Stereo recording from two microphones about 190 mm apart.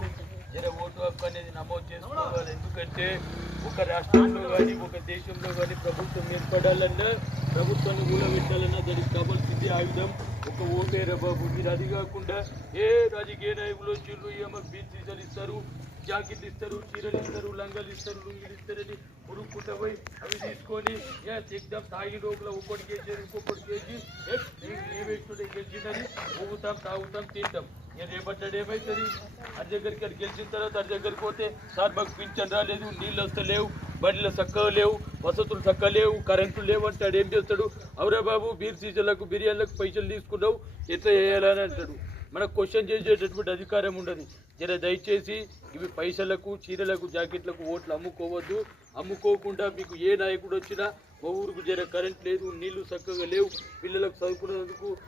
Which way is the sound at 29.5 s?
10° right (ahead or behind).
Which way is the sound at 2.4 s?
5° left (ahead or behind).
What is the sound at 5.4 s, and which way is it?
Speech, 5° right (ahead or behind).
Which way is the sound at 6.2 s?
20° left (ahead or behind).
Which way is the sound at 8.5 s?
30° left (ahead or behind).